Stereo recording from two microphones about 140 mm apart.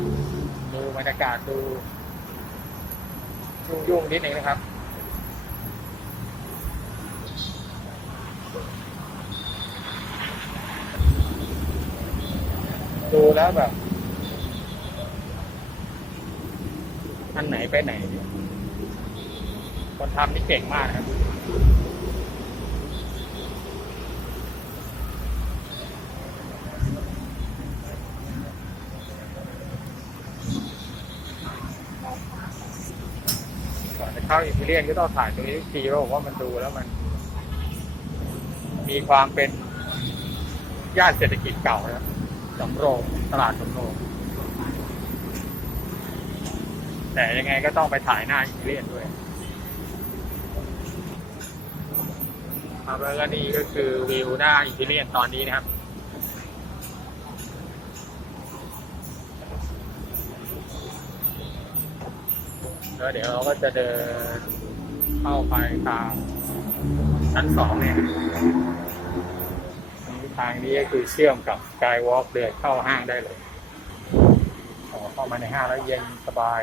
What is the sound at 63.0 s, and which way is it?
Speech, 20° right (ahead or behind).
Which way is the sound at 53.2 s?
15° right (ahead or behind).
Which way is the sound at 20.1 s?
15° right (ahead or behind).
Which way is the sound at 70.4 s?
10° right (ahead or behind).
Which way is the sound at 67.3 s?
15° right (ahead or behind).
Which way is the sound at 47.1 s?
5° right (ahead or behind).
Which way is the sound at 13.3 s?
20° right (ahead or behind).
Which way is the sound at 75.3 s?
15° right (ahead or behind).